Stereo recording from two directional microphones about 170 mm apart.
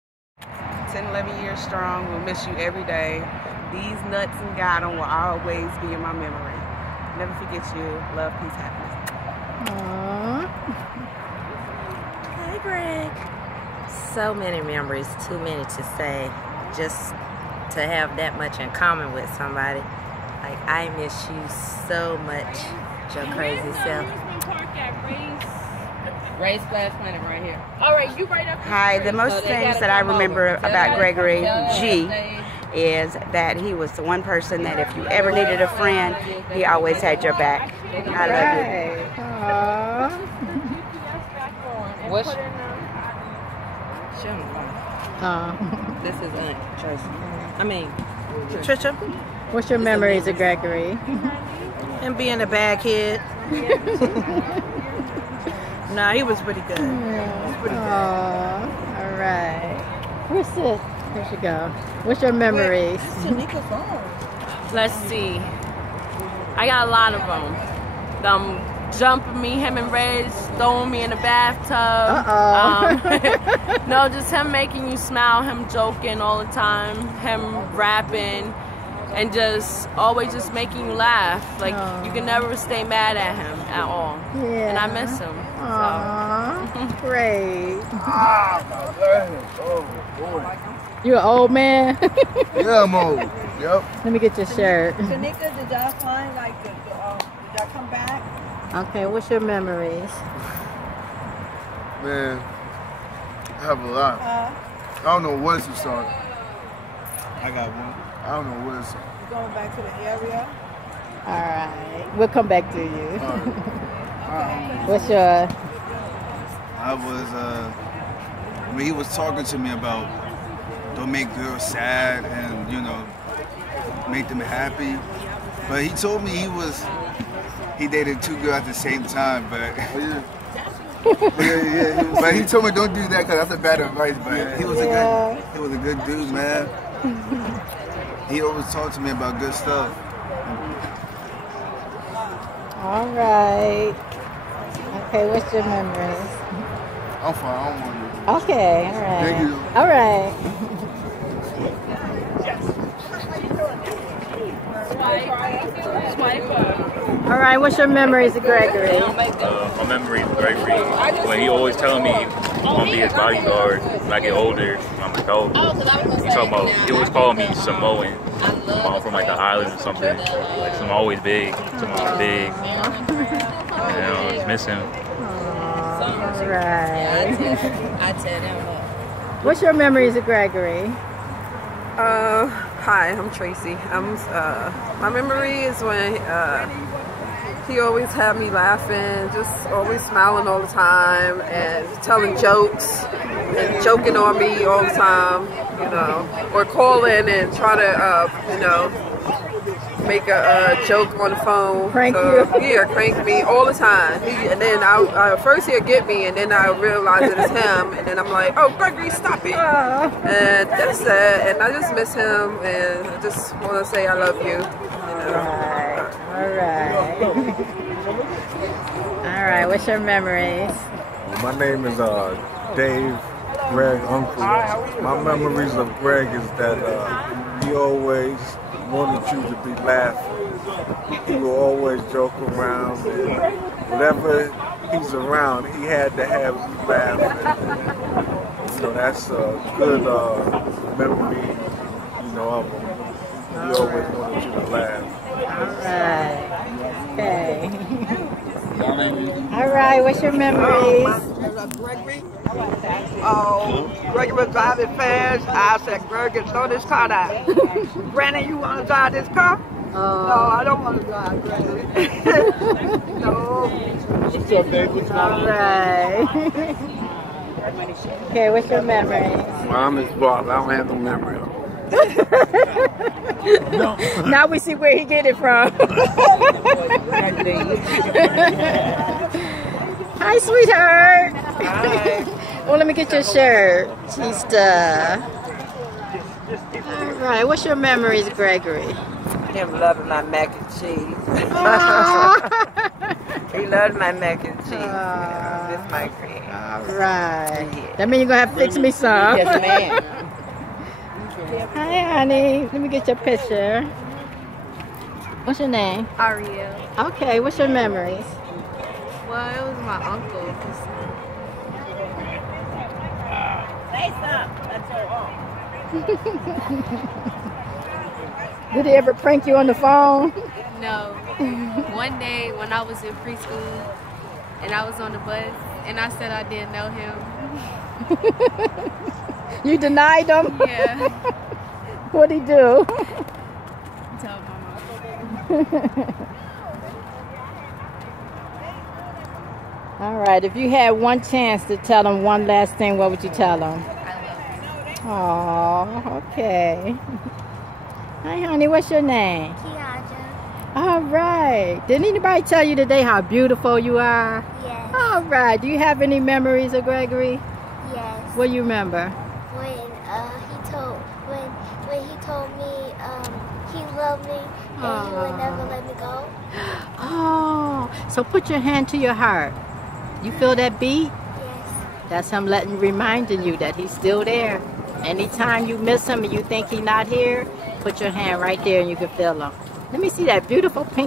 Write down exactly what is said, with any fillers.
ten, eleven years strong. We'll miss you every day. These nuts and Gotham will always be in my memory. Never forget you. Love, peace, happiness. Aww. Hey, Greg. So many memories, too many to say. Just to have that much in common with somebody. Like, I miss you so much, your crazy self. Ray Splash Planet right here. All right, you right up. Hi, the most so things that I remember over. about Gregory G is that he was the one person that if you ever needed a friend, he always had your back. I love you. What's uh, this is Aunt Tracy. I mean, Trisha. What's your memories of Gregory? And being a bad kid. Nah, he was pretty good. Yeah. Was pretty Aww. good. All right. Where's it? Where should go? What's your memories? Let's see. I got a lot of them. Them jumping me, him and Reg throwing me in the bathtub. Uh-oh. Um, no, just him making you smile, him joking all the time, him rapping, and just always just making you laugh. Like, Aww. you can never stay mad at him at all. Yeah. And I miss him. Aww, so. Great. Ah, my goodness. Oh, boy. You an old man? Yeah, I'm old. Yep. Let me get your shirt. Tanika, did y'all find, like, the, the, uh, did y'all come back? Okay, what's your memories? Man, I have a lot. Uh, I don't know where to start. I got one. I don't know where to start. You going back to the area? All right. We'll come back to you. All right. Um, What's your? I was. Uh, when he was talking to me about don't make girls sad and you know make them happy, but he told me he was he dated two girls at the same time, but. yeah. yeah, yeah, he was, but he told me don't do that because that's a bad advice. But yeah. he was a yeah. good, he was a good dude, man. He always talked to me about good stuff. All right. Okay, what's your memories? I'm fine. I don't want to. Okay, all right. Thank you. All right. All right, what's your memories of Gregory? Uh, my memories of Gregory, when he always telling me I'm going to be his bodyguard when I get older, I'm like, oh, he talking about, he always called me Samoan. I'm from like the islands or something. Like, so I'm always big, so I'm big. And I was missing him. All right. I tell them. What's your memories of Gregory? Uh, hi, I'm Tracy. I'm, uh, my memory is when uh, he always had me laughing, just always smiling all the time and telling jokes and joking on me all the time, you know, or calling and trying to, uh, you know, make a uh, joke on the phone. Crank so, you? Yeah, crank me all the time. He, and then I, I first he'll get me, and then I realize that it's him, and then I'm like, oh, Gregory, stop it. Uh. And that's sad, and I just miss him, and I just want to say I love you. you know? All right, all right. All right, what's your memories? My name is uh, Dave, Greg, Uncle. My memories of Greg is that uh, he always wanted you to be laughing. He will always joke around, and whenever he's around, he had to have you laughing. You know, that's a good uh, memory, you know, of him. He always wanted you to laugh. All right. Okay. All right, what's your memories? Uh, Gregory. Oh, Gregory was driving fast. I said, Gregory, slow this car down. Granny, you want to drive this car? Uh, no, I don't want to drive, Gregory. No. What's up, baby? All right. Okay, what's your memories? Mom is Bob. I don't have no memory of no. Now we see where he get it from. Hi, sweetheart. Hi. Well, let me get your shirt. Chista. All right. What's your memories, Gregory? Him loving my mac and cheese. He loves my mac and cheese. Uh, this is my cream. All right. Yeah. That means you're gonna have to fix me some. Yes, ma'am. Hi, honey. Let me get your picture. What's your name? Ariel. Okay, what's your memories? Well, it was my uncle. Say something. That's your Did he ever prank you on the phone? No. One day when I was in preschool and I was on the bus and I said I didn't know him. You denied him? Yeah. What'd he do? Tell mama. All right, if you had one chance to tell him one last thing, what would you tell him? I love you. Oh, okay. Hi, honey, what's your name? Kiaja. All right. Didn't anybody tell you today how beautiful you are? Yes. All right. Do you have any memories of Gregory? Yes. What do you remember? When uh, he told when when he told me um, he loved me and oh. he would never let me go. Oh, so put your hand to your heart. You feel that beat? Yes. That's him letting reminding you that he's still there. Anytime you miss him and you think he's not here, put your hand right there and you can feel him. Let me see that beautiful pink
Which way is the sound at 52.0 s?
5° left (ahead or behind).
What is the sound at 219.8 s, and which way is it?
Speech, 5° left (ahead or behind).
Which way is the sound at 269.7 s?
5° left (ahead or behind).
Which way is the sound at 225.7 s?
5° left (ahead or behind).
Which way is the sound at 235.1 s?
10° left (ahead or behind).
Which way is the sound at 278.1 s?
5° right (ahead or behind).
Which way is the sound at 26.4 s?
60° right (ahead or behind).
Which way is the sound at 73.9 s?
10° left (ahead or behind).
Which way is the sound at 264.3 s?
35° left (ahead or behind).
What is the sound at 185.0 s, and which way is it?
Speech, 5° left (ahead or behind).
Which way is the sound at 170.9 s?
Centre (ahead or behind).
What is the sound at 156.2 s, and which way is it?
Speech, 50° left (ahead or behind).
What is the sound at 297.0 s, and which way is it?
Speech, centre (ahead or behind).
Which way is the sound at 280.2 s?
5° right (ahead or behind).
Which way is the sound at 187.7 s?
5° left (ahead or behind).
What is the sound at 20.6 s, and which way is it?
Speech, 5° left (ahead or behind).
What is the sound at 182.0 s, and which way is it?
Speech, 10° left (ahead or behind).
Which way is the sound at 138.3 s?
5° left (ahead or behind).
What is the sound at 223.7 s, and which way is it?
Speech, 5° left (ahead or behind).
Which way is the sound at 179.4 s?
Centre (ahead or behind).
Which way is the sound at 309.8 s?
Centre (ahead or behind).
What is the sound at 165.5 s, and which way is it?
Speech, 35° right (ahead or behind).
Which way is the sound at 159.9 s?
5° left (ahead or behind).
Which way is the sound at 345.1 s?
10° right (ahead or behind).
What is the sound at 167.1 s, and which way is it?
Speech, centre (ahead or behind).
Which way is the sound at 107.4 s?
40° left (ahead or behind).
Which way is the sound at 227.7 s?
Centre (ahead or behind).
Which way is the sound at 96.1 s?
45° right (ahead or behind).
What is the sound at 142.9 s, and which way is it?
Speech, 5° right (ahead or behind).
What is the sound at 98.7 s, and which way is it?
Speech, centre (ahead or behind).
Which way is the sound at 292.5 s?
Centre (ahead or behind).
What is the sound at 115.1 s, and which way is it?
Speech, 5° right (ahead or behind).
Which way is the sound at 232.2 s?
10° left (ahead or behind).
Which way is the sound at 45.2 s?
Centre (ahead or behind).